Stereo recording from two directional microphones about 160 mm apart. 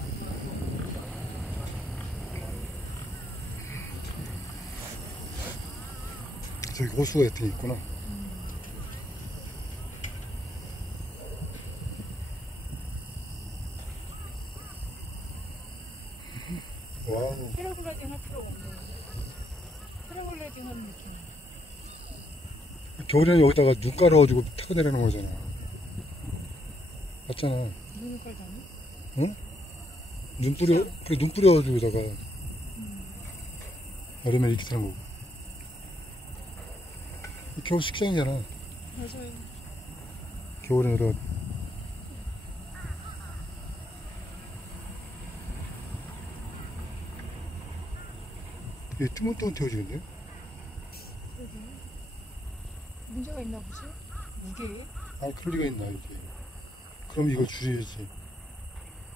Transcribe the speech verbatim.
저기 호수가 이렇게 있구나. 와우. 패러글라이딩 할 필요가 없네. 패러글라이딩 하는 느낌. 겨울에는 여기다가 눈 깔아가지고 타고 내리는 거잖아. 맞잖아. 눈을 깔잖아? 응? 눈 뿌려, 그래, 눈 뿌려가지고다가 음. 여름에 이렇게 타는 거고. 겨울 식장이잖아. 맞아요. 겨울에 이런 이게 뜨문뜨문 태워지는데요? 그러게. 문제가 있나 보지? 무게에? 아, 그럴 리가 있나, 이게. 그럼 이거 줄여야지.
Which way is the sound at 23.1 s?
35° left (ahead or behind).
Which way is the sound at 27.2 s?
35° left (ahead or behind).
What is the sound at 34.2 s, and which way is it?
Speech, 30° left (ahead or behind).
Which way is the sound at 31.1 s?
40° left (ahead or behind).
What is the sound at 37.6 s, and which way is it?
Speech, 30° left (ahead or behind).